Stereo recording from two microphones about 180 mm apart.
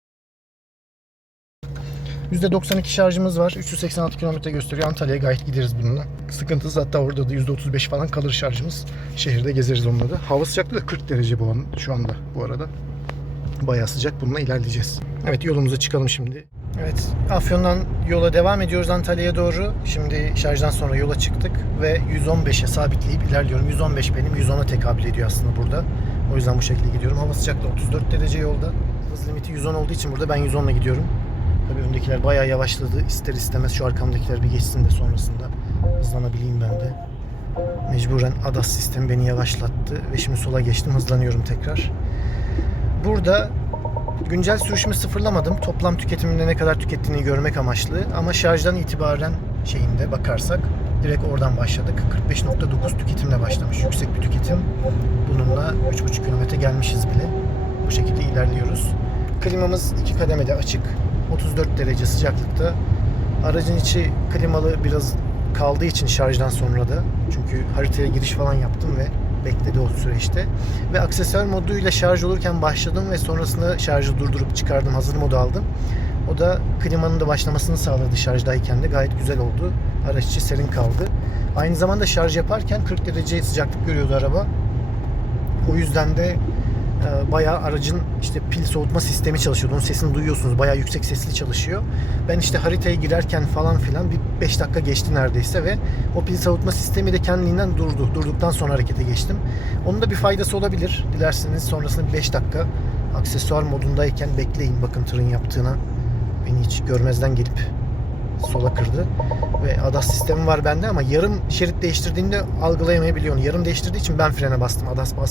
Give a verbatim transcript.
yüzde doksan iki şarjımız var. üç yüz seksen altı kilometre gösteriyor. Antalya'ya gayet gideriz bununla. Sıkıntısız, hatta orada da yüzde otuz beş falan kalır şarjımız. Şehirde gezeriz onunla da. Hava sıcaklığı da kırk derece bu an, şu anda bu arada. Bayağı sıcak, bununla ilerleyeceğiz. Evet, yolumuza çıkalım şimdi. Evet, Afyon'dan yola devam ediyoruz Antalya'ya doğru. Şimdi şarjdan sonra yola çıktık ve yüz on beşe sabitleyip ilerliyorum. yüz on beş benim yüz ona tekabül ediyor aslında burada. O yüzden bu şekilde gidiyorum. Hava sıcaklığı otuz dört derece yolda. Hız limiti yüz on olduğu için burada ben yüz onla gidiyorum. Tabii öndekiler bayağı yavaşladı. İster istemez şu arkamdakiler bir geçsin de sonrasında hızlanabileyim ben de. Mecburen A D A S sistemi beni yavaşlattı ve şimdi sola geçtim, hızlanıyorum tekrar. Burada güncel sürüşümü sıfırlamadım. Toplam tüketiminde ne kadar tükettiğini görmek amaçlı. Ama şarjdan itibaren şeyinde bakarsak direkt oradan başladık. kırk beş nokta dokuz tüketimle başlamış. Yüksek bir tüketim. Bununla üç buçuk kilometre gelmişiz bile. Bu şekilde ilerliyoruz. Klimamız iki kademede açık. otuz dört derece sıcaklıkta. Aracın içi klimalı biraz kaldığı için şarjdan sonra da. Çünkü haritaya giriş falan yaptım ve bekledi o süreçte. Ve aksesuar moduyla şarj olurken başladım ve sonrasında şarjı durdurup çıkardım. Hazır modu aldım. O da klimanın da başlamasını sağladı şarjdayken de. Gayet güzel oldu. Araç içi serin kaldı. Aynı zamanda şarj yaparken kırk derece sıcaklık görüyordu araba. O yüzden de e, bayağı aracın işte pil soğutma sistemi çalışıyordu. Onun sesini duyuyorsunuz. Bayağı yüksek sesli çalışıyor. Ben işte haritaya girerken falan filan bir beş dakika geçti neredeyse ve o pil soğutma sistemi de kendiliğinden durdu. Durduktan sonra harekete geçtim. Onun da bir faydası olabilir. Dilerseniz sonrasında beş dakika aksesuar modundayken bekleyin. Bakın tırın yaptığına. Beni hiç görmezden gelip sola kırdı. Ve A D A S sistemi var bende ama yarım şerit değiştirdiğinde algılayamayabiliyorum. Yarım değiştirdiği için ben frene bastım. A D A S bastı.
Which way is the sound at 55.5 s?
10° left (ahead or behind).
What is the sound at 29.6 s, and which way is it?
Speech, 10° left (ahead or behind).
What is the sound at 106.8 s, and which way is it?
Speech, 20° left (ahead or behind).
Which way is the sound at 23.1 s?
5° left (ahead or behind).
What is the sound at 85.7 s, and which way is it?
Speech, 20° left (ahead or behind).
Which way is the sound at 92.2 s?
5° left (ahead or behind).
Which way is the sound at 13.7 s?
15° left (ahead or behind).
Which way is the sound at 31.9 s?
30° left (ahead or behind).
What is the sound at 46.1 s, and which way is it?
Speech, 10° left (ahead or behind).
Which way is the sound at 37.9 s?
10° left (ahead or behind).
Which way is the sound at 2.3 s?
5° right (ahead or behind).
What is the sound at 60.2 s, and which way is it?
Speech, 25° left (ahead or behind).